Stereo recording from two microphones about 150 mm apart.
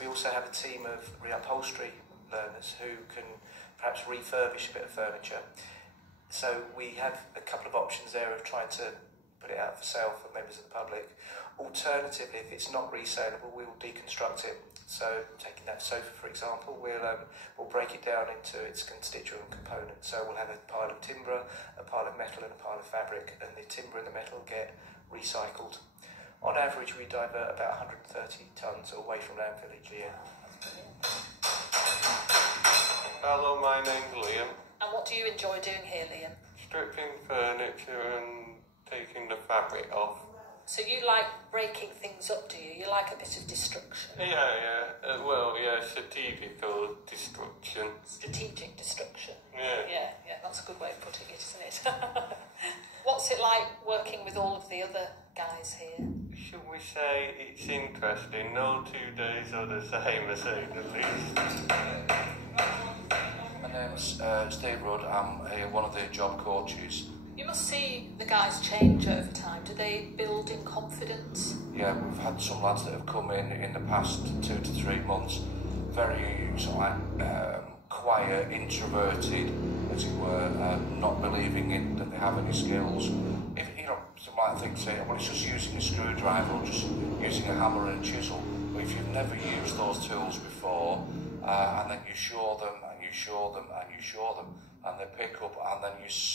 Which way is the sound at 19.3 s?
50° right (ahead or behind).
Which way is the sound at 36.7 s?
50° right (ahead or behind).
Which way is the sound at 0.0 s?
50° right (ahead or behind).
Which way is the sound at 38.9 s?
50° right (ahead or behind).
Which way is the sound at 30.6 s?
50° right (ahead or behind).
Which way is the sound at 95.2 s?
50° right (ahead or behind).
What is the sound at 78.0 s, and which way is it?
Speech, 45° right (ahead or behind).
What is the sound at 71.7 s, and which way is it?
A man's voice, 50° right (ahead or behind).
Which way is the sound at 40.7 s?
50° right (ahead or behind).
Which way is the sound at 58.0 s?
50° right (ahead or behind).